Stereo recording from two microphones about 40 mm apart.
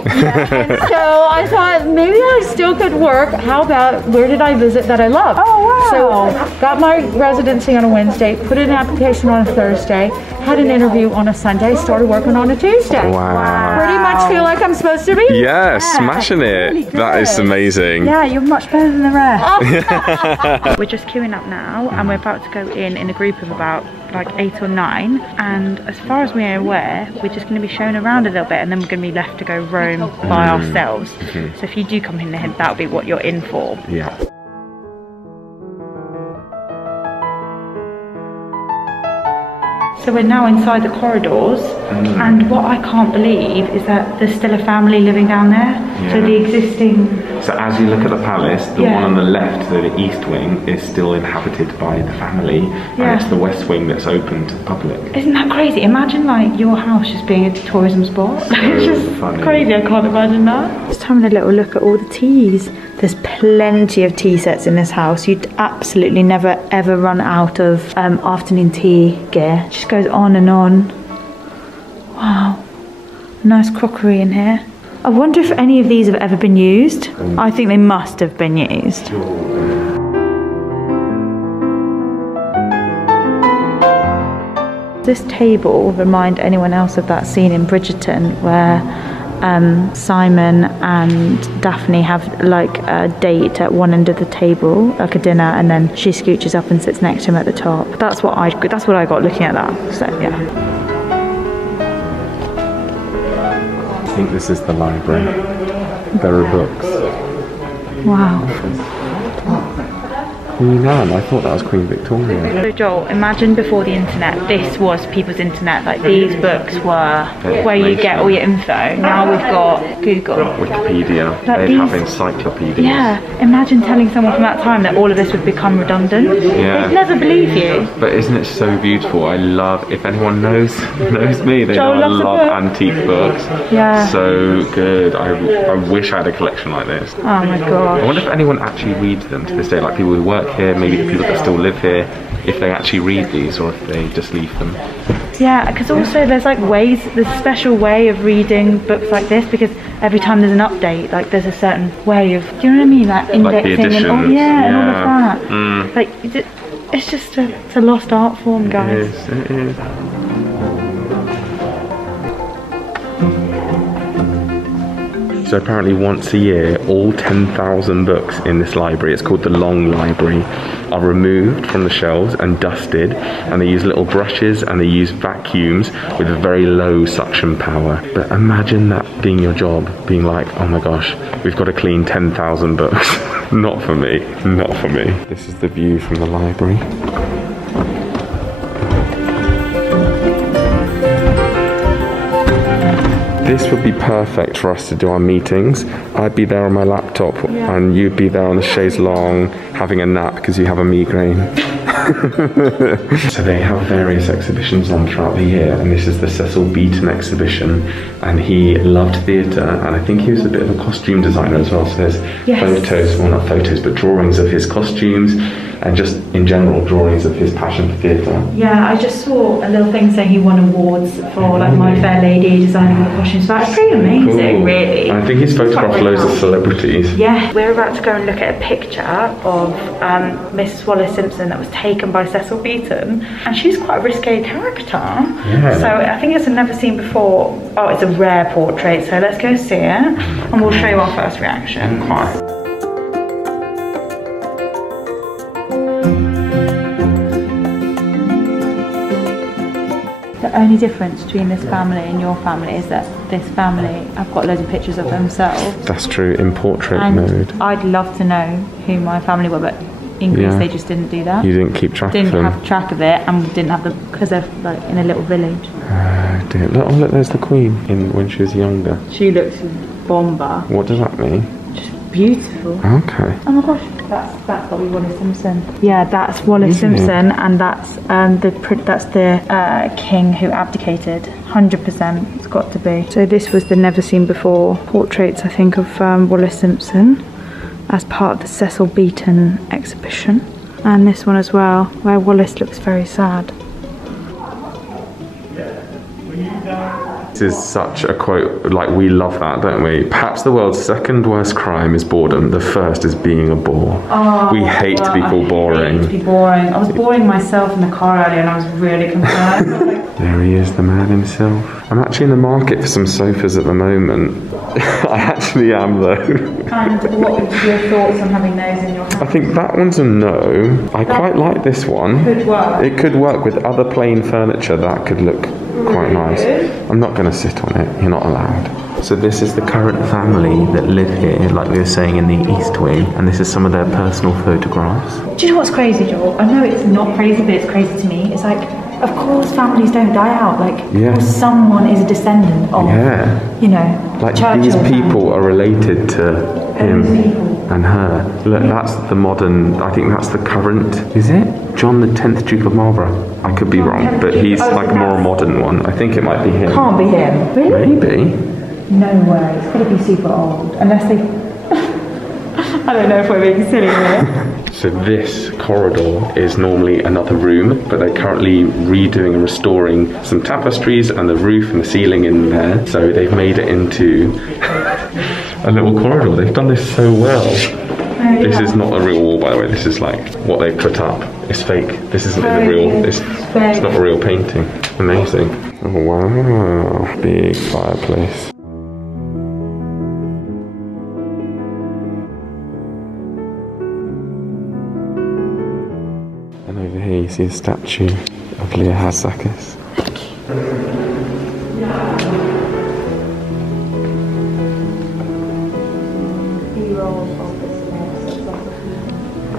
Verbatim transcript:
Yeah. So I thought maybe I still could work. How about where did I visit that I love? Oh, wow. So got my residency on a Wednesday, put in an application on a Thursday, had an interview on a Sunday, started working on a Tuesday. Wow. Pretty much feel like I'm supposed to be. Yeah, yeah, smashing it. Really that is amazing. Yeah, you're much better than the rest. We're just queuing up now and we're about to go in in a group of about like eight or nine, and as far as we're aware we're just going to be shown around a little bit and then we're going to be left to go roam by mm. ourselves. Mm-hmm. So if you do come in here, that'll be what you're in for. Yeah. So we're now inside the corridors, mm. and what I can't believe is that there's still a family living down there. Yeah. So the existing... So as you look at the palace, the yeah. one on the left, so the east wing, is still inhabited by the family, yeah. and it's the west wing that's open to the public. Isn't that crazy? Imagine like your house just being a tourism spot. So it's just funny. Crazy, I can't imagine that. Just having a little look at all the teas. There's plenty of tea sets in this house. You'd absolutely never ever run out of um, afternoon tea gear. It just goes on and on. Wow, nice crockery in here. I wonder if any of these have ever been used. Mm. I think they must have been used. Does this table remind anyone else of that scene in Bridgerton where Um, Simon and Daphne have like a date at one end of the table, like a dinner, and then she scooches up and sits next to him at the top? That's what I that's what I got looking at that. So yeah. I think this is the library. There are books. Wow. Queen Anne, I thought that was Queen Victoria. So Joel, imagine before the internet, this was people's internet, like these books were where you get all your info. Now we've got Google. Wikipedia, like they these, have encyclopedias. Yeah, imagine telling someone from that time that all of this would become redundant. Yeah. They'd never believe you. But isn't it so beautiful? I love, if anyone knows knows me, they Joel know I love antique books. Yeah. So good. I, I wish I had a collection like this. Oh my god. I wonder if anyone actually reads them to this day, like people who work here, maybe the people that still live here, if they actually read these or if they just leave them. Yeah, because also there's like ways, there's a special way of reading books like this, because every time there's an update, like there's a certain way of, do you know what I mean, like indexing like and all, yeah, yeah, and all of that. Mm. Like it's just a, it's a lost art form, guys. It is, it is. So apparently once a year, all ten thousand books in this library, it's called the Long Library, are removed from the shelves and dusted, and they use little brushes and they use vacuums with a very low suction power. But imagine that being your job, being like, oh my gosh, we've got to clean ten thousand books. Not for me, not for me. This is the view from the library. This would be perfect for us to do our meetings. I'd be there on my laptop, yeah. and you'd be there on the chaise longue having a nap because you have a migraine. So they have various exhibitions on throughout the year, and this is the Cecil Beaton exhibition. and he loved theatre, and I think he was a bit of a costume designer as well, so there's yes. photos, well not photos, but drawings of his costumes, and just in general drawings of his passion for theatre. Yeah, I just saw a little thing saying he won awards for like My Fair Lady, designing the costumes. That's pretty amazing, cool. really. I think he's photographed loads of celebrities. Yeah, we're about to go and look at a picture of um, Missus Wallace-Simpson that was taken by Cecil Beaton, and she's quite a risque character. Yeah. So I think it's a never seen before. Oh, it's a rare portrait, so let's go see it, and we'll show you our first reaction. Quite. The only difference between this family and your family is that this family, I've got loads of pictures of themselves. That's true, in portrait and mode. I'd love to know who my family were, but in Greece yeah. they just didn't do that. You didn't keep track didn't of them? Didn't have track of it, and didn't have the, because they're like in a little village. Uh, dear. Look, oh look, there's the Queen in when she was younger. She looks bomber. What does that mean? Just beautiful. Okay. Oh my gosh. That's that's got to be Wallace Simpson. Yeah, that's Wallace Simpson, and that's um the that's the uh, king who abdicated. one hundred percent, it's got to be. So this was the never seen before portraits, I think, of um, Wallace Simpson as part of the Cecil Beaton exhibition, and this one as well, where Wallace looks very sad. This is such a quote, like we love that, don't we? Perhaps the world's second worst crime is boredom. The first is being a bore. Oh, we hate to be called boring. I hate to be boring. I was boring myself in the car earlier and I was really concerned. There he is, the man himself. I'm actually in the market for some sofas at the moment. I actually am though. And what would be your thoughts on having those in your house? I think that one's a no. I that quite like this one. Could work. It could work with other plain furniture. That could look quite nice. I'm not going to sit on it, you're not allowed. So this is the current family that live here, like we were saying, in the East Wing, and this is some of their personal photographs. Do you know what's crazy, Joel? I know it's not crazy, but it's crazy to me. It's like, of course families don't die out, like yeah. of course someone is a descendant of, yeah. you know, like Churchill these people are related to him and her. Look, yeah. that's the modern, I think that's the current, is it? John the tenth Duke of Marlborough. I could be wrong, but he's oh, like a more modern one. I think it might be him. Can't be him. Really? Maybe. No way. It's got to be super old. Unless they... I don't know if we're being silly here. So this corridor is normally another room, but they're currently redoing and restoring some tapestries and the roof and the ceiling in there. So they've made it into a little corridor. They've done this so well. Oh, yeah. This is not a real wall, by the way. This is like what they've put up. It's fake. This isn't oh, a real. It's, it's not a real painting. Amazing. Oh wow! Big fireplace. And over here you see a statue of Leah Hatzakis.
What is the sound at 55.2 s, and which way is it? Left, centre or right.
A woman's voice, centre.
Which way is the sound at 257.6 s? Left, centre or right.
Centre.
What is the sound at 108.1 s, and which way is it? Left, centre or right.
Speech, centre.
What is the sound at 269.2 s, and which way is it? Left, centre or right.
Speech, right.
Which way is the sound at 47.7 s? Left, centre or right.
Centre.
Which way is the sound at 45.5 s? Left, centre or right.
Centre.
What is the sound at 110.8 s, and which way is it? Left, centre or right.
Speech, centre.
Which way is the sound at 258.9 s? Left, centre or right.
Centre.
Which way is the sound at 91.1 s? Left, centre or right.
Centre.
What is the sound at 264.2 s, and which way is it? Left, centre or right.
A woman's voice, right.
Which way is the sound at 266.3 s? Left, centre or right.
Centre.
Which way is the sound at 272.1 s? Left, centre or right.
Right.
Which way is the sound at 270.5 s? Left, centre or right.
Centre.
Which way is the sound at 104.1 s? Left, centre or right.
Centre.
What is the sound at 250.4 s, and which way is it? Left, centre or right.
A woman's voice, centre.